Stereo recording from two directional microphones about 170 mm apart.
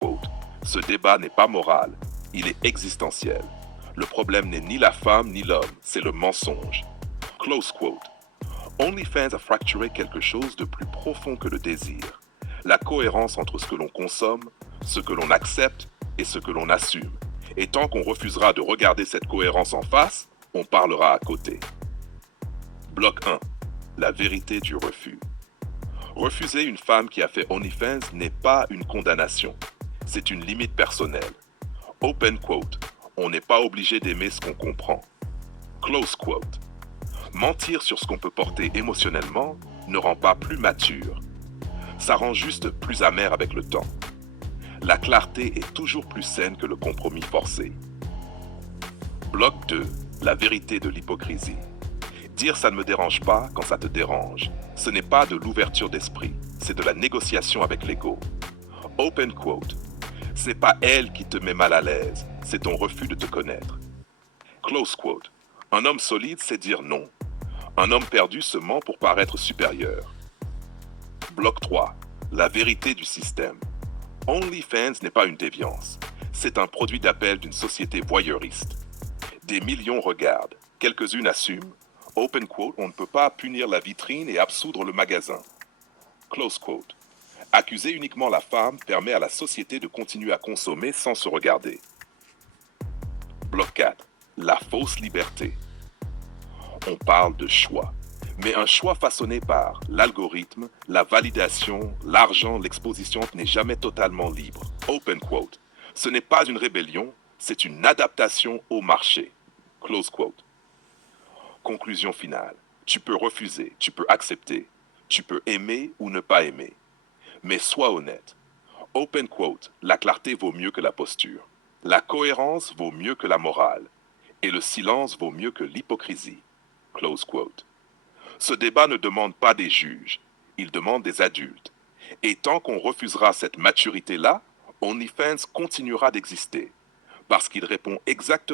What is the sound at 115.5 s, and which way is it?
Speech, 50° right (ahead or behind).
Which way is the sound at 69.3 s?
50° right (ahead or behind).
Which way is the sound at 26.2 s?
50° right (ahead or behind).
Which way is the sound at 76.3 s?
50° right (ahead or behind).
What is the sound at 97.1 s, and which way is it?
A man's voice, 50° right (ahead or behind).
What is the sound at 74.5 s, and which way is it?
Speech, 50° right (ahead or behind).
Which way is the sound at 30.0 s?
50° right (ahead or behind).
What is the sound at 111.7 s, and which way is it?
A man's voice, 50° right (ahead or behind).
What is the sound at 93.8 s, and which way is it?
A man's voice, 50° right (ahead or behind).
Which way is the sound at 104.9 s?
50° right (ahead or behind).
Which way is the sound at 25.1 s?
Centre (ahead or behind).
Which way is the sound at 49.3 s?
50° right (ahead or behind).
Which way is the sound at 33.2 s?
50° right (ahead or behind).